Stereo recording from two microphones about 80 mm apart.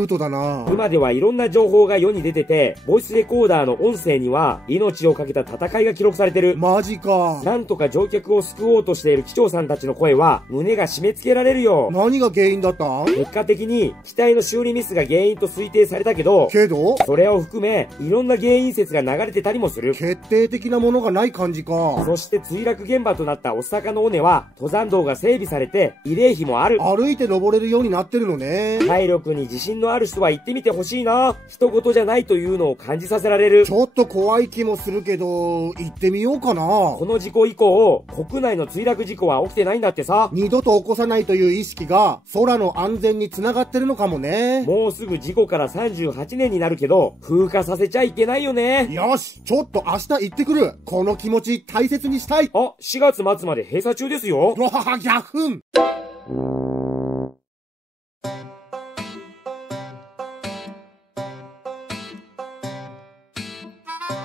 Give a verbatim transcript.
ルートだな。今ではいろんな情報が世に出てて、ボイスレコーダーの音声には、命をかけた戦いが記録されてる。マジか。なんとか乗客を救おうとしている機長さんたちの声は、胸が締め付けられるよ。何が原因だったん？結果的に、機体の修理ミスが原因と推定されたけど、けどそれを含め、いろんな原因説が流れてたりもする。決定的なものがない感じか。そして墜落現場となった御坂の尾根は、登山道が整備されて、慰霊碑もある。歩いて登れるようになってるのね。体力に自信のある人は行ってみてほしいな。人事じゃないというのを感じさせられる。ちょっと怖い気もするけど、行ってみようかな。この事故以降、国内の墜落事故は起きてないんだってさ。二度と起こさないという意識が、空の安全につながってるのかもね。もうすぐ事故からさんじゅうはちねんになるけど、風化させちゃいけないよね。よし、ちょっと明日行ってくる。この気持ち大切にしたい。あ、しがつ末まで閉鎖中ですよ。わはは、逆ふん。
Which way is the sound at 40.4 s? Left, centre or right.
Right.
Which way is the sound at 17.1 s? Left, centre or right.
Left.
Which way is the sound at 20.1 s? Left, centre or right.
Right.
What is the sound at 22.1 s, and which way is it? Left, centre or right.
Speech, left.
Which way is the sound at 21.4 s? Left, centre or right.
Right.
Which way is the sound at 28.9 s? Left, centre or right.
Left.